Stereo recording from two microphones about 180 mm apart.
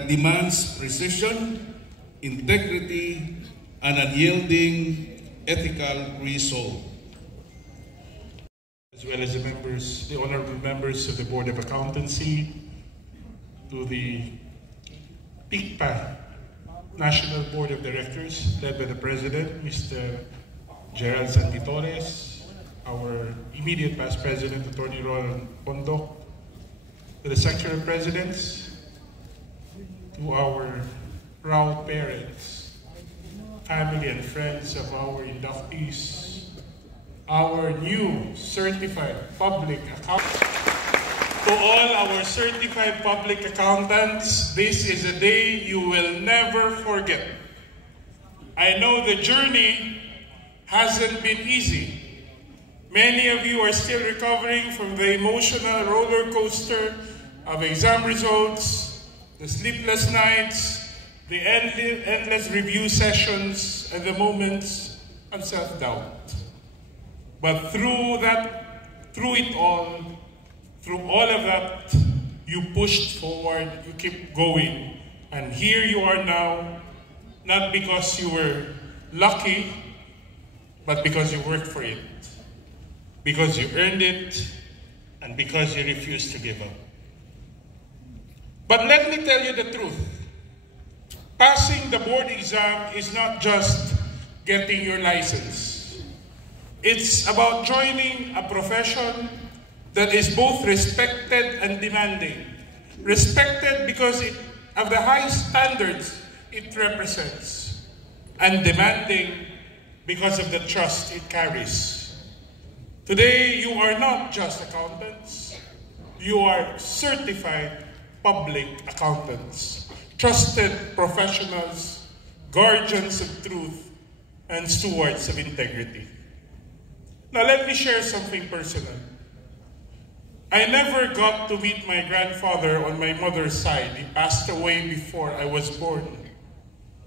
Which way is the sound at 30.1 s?
80° right.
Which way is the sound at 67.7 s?
55° right (ahead or behind).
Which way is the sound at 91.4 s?
85° right.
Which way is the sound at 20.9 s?
85° right.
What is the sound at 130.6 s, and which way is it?
A man's voice, 50° right (ahead or behind).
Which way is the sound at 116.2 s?
55° right (ahead or behind).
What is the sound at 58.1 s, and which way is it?
Music, 90° right.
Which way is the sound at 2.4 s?
75° right (ahead or behind).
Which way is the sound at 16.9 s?
80° right.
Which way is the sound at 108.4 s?
55° right (ahead or behind).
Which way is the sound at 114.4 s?
50° right (ahead or behind).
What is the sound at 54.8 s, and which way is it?
A man's voice, 50° right (ahead or behind).